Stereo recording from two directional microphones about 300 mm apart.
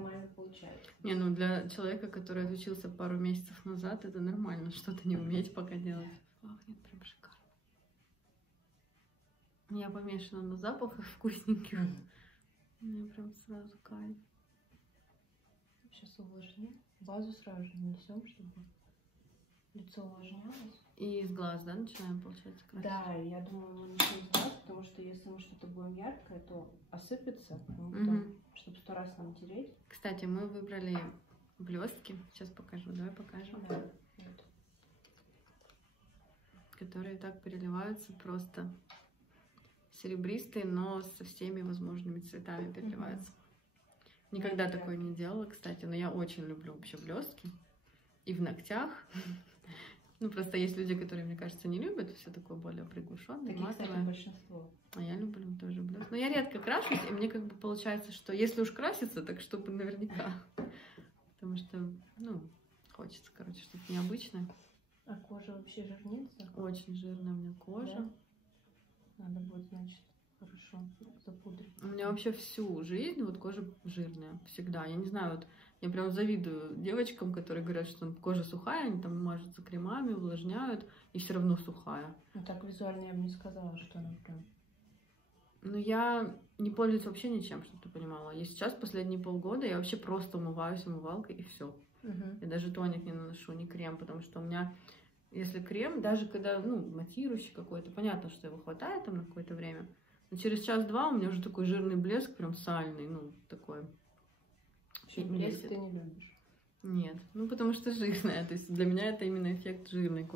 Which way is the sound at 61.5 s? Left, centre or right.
Centre.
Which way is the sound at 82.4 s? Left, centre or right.
Centre.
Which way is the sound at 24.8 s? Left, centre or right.
Centre.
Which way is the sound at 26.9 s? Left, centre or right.
Centre.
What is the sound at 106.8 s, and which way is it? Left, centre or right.
Speech, centre.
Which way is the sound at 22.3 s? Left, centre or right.
Centre.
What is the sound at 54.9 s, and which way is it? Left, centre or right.
Speech, centre.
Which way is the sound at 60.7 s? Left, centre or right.
Centre.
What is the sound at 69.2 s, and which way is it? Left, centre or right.
Speech, centre.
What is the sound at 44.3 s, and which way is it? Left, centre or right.
Speech, centre.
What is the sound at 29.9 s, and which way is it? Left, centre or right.
Speech, centre.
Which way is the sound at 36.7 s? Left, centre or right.
Centre.